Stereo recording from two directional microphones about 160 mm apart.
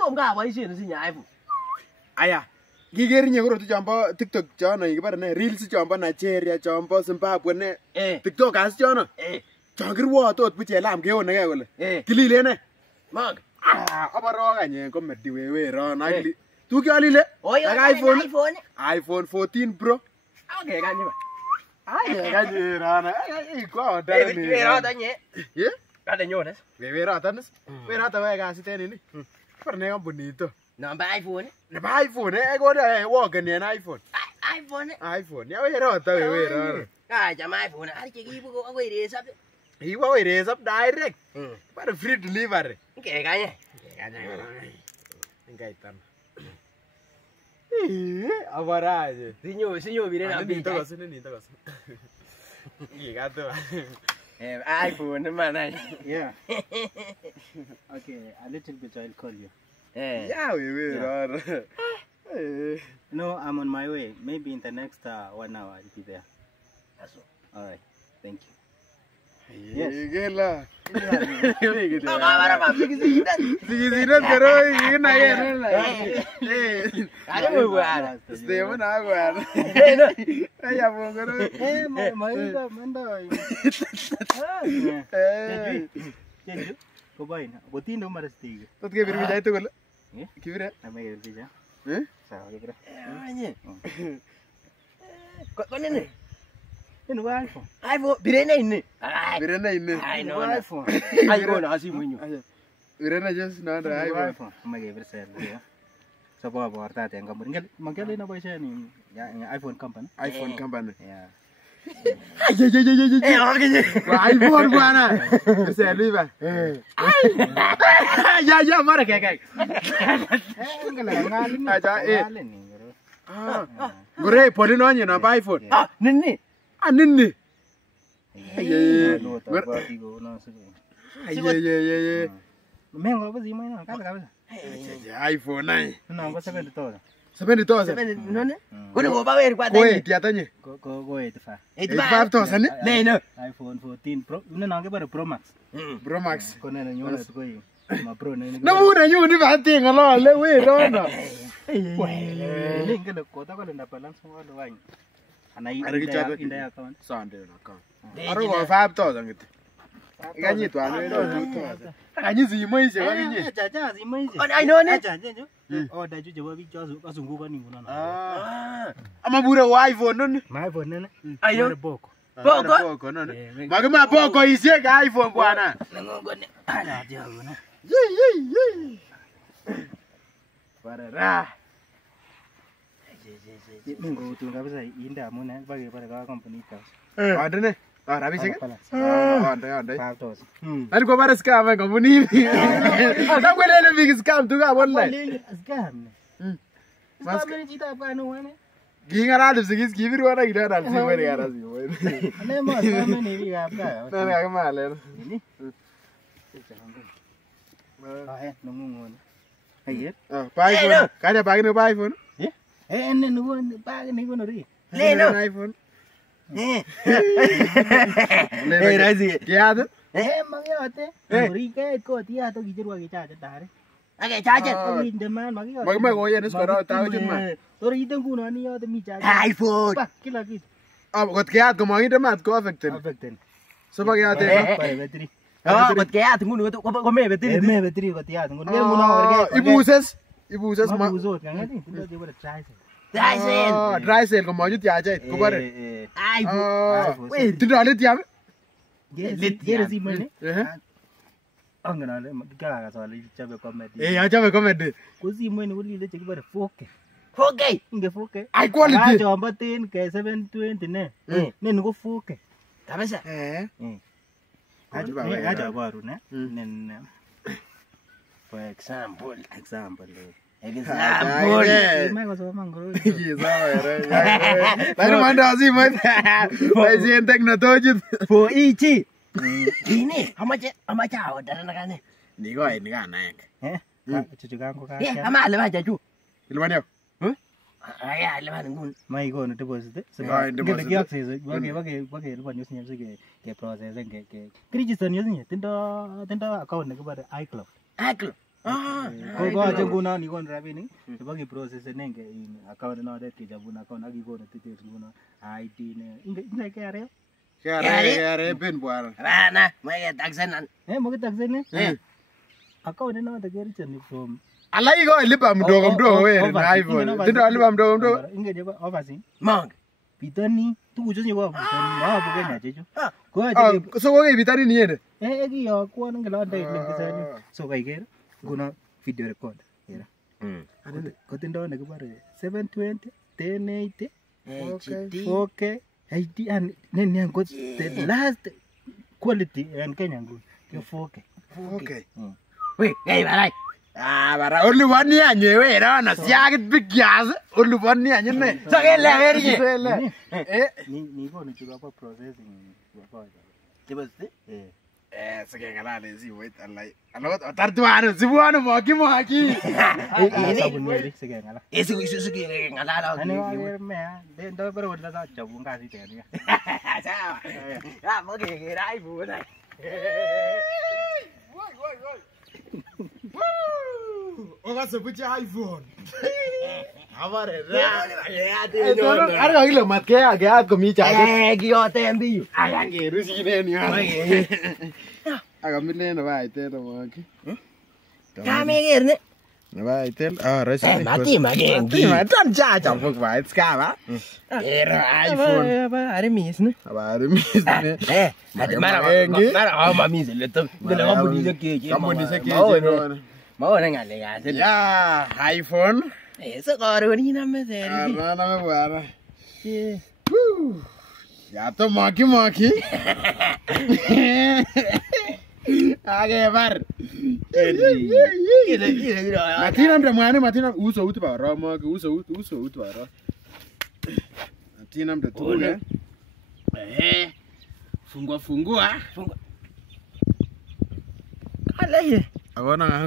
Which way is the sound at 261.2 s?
Centre (ahead or behind).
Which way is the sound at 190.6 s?
5° right (ahead or behind).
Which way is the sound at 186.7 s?
Centre (ahead or behind).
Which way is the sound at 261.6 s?
20° right (ahead or behind).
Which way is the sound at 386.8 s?
5° right (ahead or behind).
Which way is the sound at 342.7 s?
Centre (ahead or behind).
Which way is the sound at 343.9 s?
20° right (ahead or behind).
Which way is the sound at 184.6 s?
25° right (ahead or behind).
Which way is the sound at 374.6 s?
15° right (ahead or behind).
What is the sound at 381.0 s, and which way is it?
Speech, 15° right (ahead or behind).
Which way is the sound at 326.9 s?
15° right (ahead or behind).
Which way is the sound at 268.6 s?
5° right (ahead or behind).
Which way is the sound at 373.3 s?
10° right (ahead or behind).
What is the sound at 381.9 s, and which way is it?
Speech, 15° left (ahead or behind).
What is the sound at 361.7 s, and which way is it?
Speech, centre (ahead or behind).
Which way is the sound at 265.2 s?
20° right (ahead or behind).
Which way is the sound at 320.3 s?
10° right (ahead or behind).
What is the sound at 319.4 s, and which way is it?
Speech, centre (ahead or behind).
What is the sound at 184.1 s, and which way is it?
Speech, centre (ahead or behind).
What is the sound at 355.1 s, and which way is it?
Speech, 10° right (ahead or behind).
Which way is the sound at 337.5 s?
Centre (ahead or behind).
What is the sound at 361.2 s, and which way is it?
Speech, 20° right (ahead or behind).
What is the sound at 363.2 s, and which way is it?
Speech, 10° right (ahead or behind).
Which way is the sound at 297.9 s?
10° right (ahead or behind).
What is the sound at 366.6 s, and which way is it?
Speech, 15° left (ahead or behind).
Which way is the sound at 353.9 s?
5° left (ahead or behind).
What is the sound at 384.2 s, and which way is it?
Speech, 5° right (ahead or behind).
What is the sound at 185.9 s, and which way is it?
Speech, 20° right (ahead or behind).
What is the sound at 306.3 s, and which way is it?
A man's voice, 10° right (ahead or behind).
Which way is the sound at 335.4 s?
15° right (ahead or behind).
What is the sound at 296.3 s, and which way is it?
A man's voice, 15° right (ahead or behind).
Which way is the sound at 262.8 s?
5° left (ahead or behind).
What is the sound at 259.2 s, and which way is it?
Speech, 20° right (ahead or behind).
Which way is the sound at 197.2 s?
10° right (ahead or behind).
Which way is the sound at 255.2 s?
20° right (ahead or behind).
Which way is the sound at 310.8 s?
10° right (ahead or behind).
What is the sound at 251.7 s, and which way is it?
Speech, 15° right (ahead or behind).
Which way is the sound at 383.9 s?
10° left (ahead or behind).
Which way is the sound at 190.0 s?
25° right (ahead or behind).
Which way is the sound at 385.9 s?
25° right (ahead or behind).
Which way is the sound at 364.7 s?
5° right (ahead or behind).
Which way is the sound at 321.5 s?
Centre (ahead or behind).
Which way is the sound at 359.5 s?
Centre (ahead or behind).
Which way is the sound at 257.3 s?
5° right (ahead or behind).